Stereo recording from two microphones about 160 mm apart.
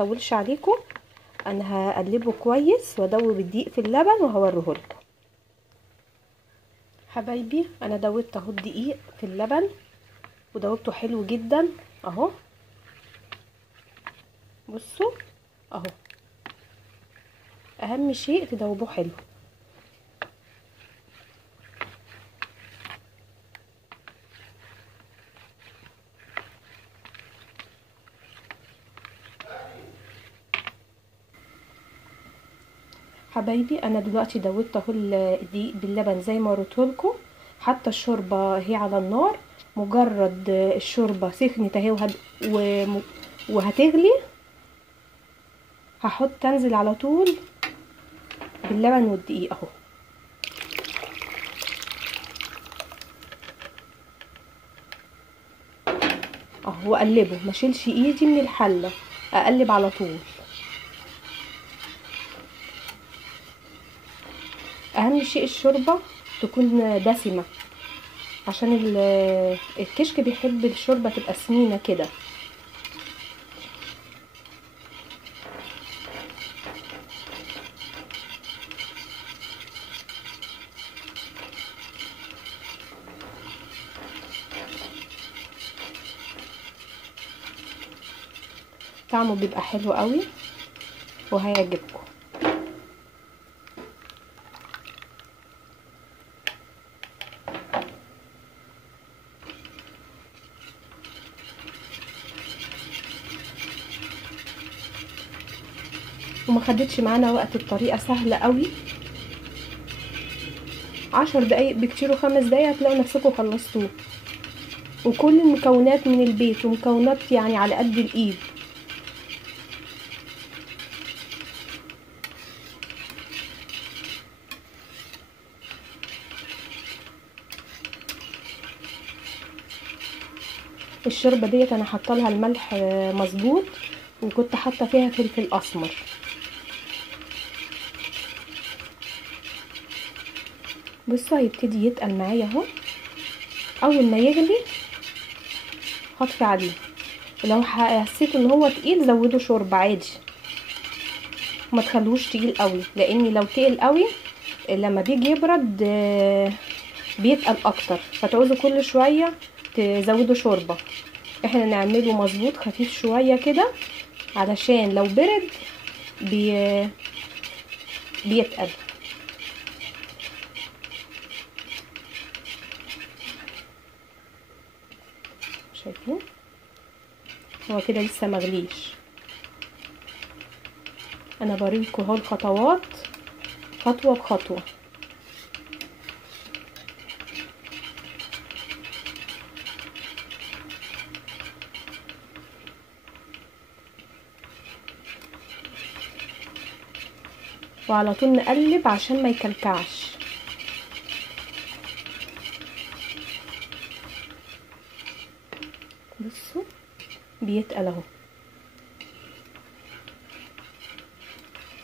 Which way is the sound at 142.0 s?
5° left (ahead or behind).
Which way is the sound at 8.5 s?
Centre (ahead or behind).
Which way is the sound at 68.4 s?
5° right (ahead or behind).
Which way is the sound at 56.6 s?
5° left (ahead or behind).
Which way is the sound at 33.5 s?
Centre (ahead or behind).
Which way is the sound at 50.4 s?
Centre (ahead or behind).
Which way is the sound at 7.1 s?
Centre (ahead or behind).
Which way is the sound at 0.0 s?
10° left (ahead or behind).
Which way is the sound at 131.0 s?
5° right (ahead or behind).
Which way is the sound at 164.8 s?
Centre (ahead or behind).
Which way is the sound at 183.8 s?
Centre (ahead or behind).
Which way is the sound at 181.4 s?
Centre (ahead or behind).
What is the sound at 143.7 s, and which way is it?
Speech, centre (ahead or behind).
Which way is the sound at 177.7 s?
Centre (ahead or behind).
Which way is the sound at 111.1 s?
Centre (ahead or behind).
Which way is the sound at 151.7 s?
5° left (ahead or behind).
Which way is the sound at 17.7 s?
5° right (ahead or behind).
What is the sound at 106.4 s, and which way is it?
Speech, 5° left (ahead or behind).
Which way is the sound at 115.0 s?
5° left (ahead or behind).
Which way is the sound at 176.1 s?
5° right (ahead or behind).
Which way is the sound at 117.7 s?
Centre (ahead or behind).